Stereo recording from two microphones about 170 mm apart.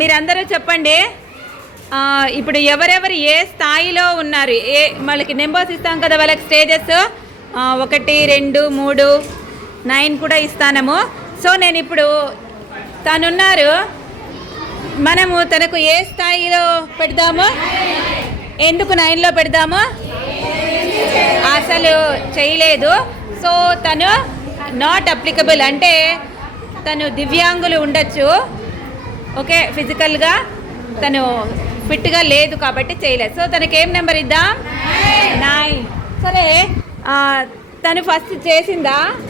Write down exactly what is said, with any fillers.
మీరందరూ చెప్పండి ఇప్పుడు ఎవరెవరు ఏ స్థాయిలో ఉన్నారు, ఏ వాళ్ళకి నెంబర్స్ ఇస్తాం కదా వాళ్ళకి స్టేజెస్ ఒకటి రెండు మూడు నైన్ కూడా ఇస్తాము. సో నేను ఇప్పుడు తనున్నారు, మనము తనకు ఏ స్థాయిలో పెడదాము, ఎందుకు నైన్లో పెడదాము, అసలు చేయలేదు. సో తను నాట్ అప్లికబుల్, అంటే తను దివ్యాంగులు ఉండొచ్చు, ఓకే, ఫిజికల్గా తను ఫిట్గా లేదు కాబట్టి చేయలేదు. సో తనకి ఏం నెంబర్ ఇద్దాం, నైన్. సరే తను ఫస్ట్ చేసిందా?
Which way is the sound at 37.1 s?
15° left (ahead or behind).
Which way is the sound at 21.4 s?
5° left (ahead or behind).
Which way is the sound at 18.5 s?
30° left (ahead or behind).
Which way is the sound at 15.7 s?
5° right (ahead or behind).